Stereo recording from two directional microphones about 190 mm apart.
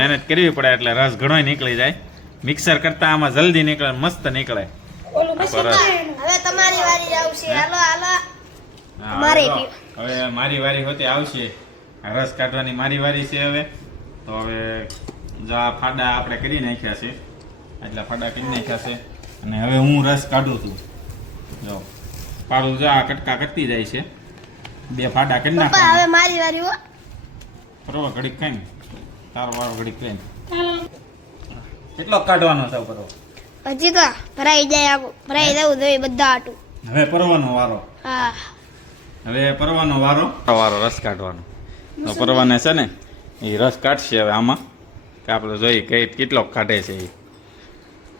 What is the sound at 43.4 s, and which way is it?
Speech, 25° left (ahead or behind).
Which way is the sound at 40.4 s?
15° left (ahead or behind).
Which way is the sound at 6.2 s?
15° right (ahead or behind).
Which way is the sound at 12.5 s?
20° right (ahead or behind).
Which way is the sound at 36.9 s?
45° right (ahead or behind).